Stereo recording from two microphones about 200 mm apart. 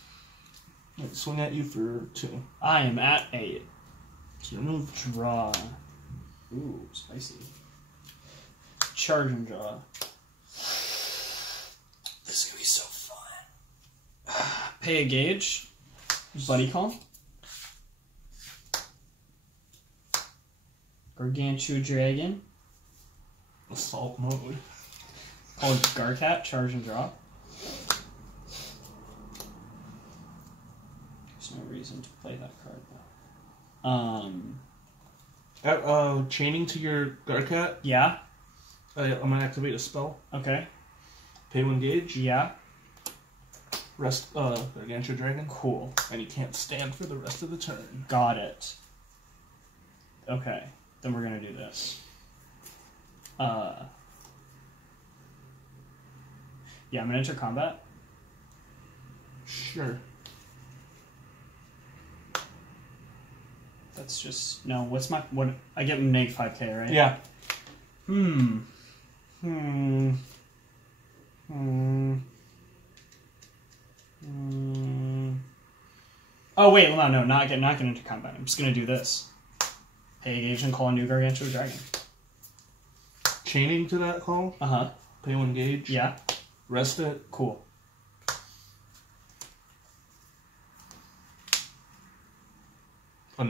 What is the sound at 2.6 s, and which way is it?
Speech, 25° left (ahead or behind).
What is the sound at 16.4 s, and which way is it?
Speech, 25° left (ahead or behind).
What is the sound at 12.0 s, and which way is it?
Whispering, 25° left (ahead or behind).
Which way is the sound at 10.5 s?
25° left (ahead or behind).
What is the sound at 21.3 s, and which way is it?
Speech, 25° left (ahead or behind).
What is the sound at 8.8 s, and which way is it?
Finger snapping, 10° left (ahead or behind).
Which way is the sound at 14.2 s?
25° left (ahead or behind).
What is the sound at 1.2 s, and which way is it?
Speech, 25° right (ahead or behind).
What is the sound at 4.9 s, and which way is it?
Speech, 30° left (ahead or behind).